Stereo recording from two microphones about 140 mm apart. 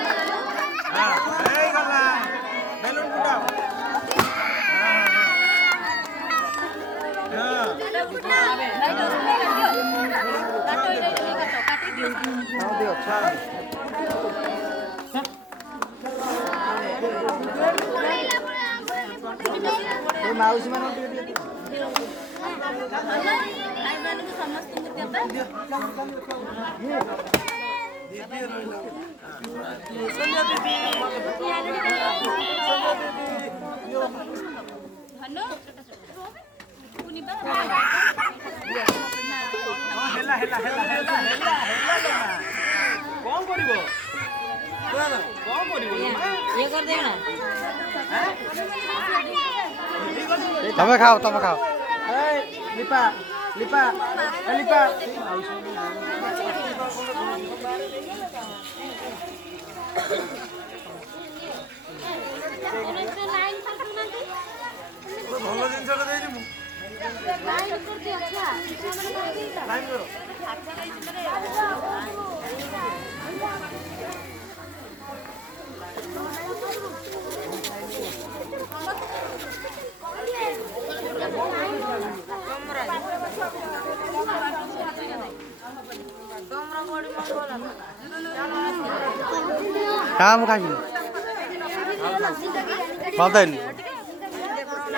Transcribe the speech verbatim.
balloon ফুটাও माउसी मान कौन करिवो कौन करिवो ये कर देना तमे खाओ तमे खाओ ए लिपा लिपा ए लिपा भलो दिन चले दे मु लाइन कर दे अच्छा लाइन करो काम खाई बताइए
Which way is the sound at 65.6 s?
20° right (ahead or behind).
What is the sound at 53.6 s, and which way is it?
Speech, 10° left (ahead or behind).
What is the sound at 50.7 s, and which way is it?
Speech, 5° left (ahead or behind).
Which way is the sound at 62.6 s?
20° right (ahead or behind).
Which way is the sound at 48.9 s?
10° left (ahead or behind).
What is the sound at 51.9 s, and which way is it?
Chatter, centre (ahead or behind).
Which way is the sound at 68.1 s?
20° right (ahead or behind).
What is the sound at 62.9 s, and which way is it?
Chatter, 40° right (ahead or behind).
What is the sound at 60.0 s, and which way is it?
Speech, 35° right (ahead or behind).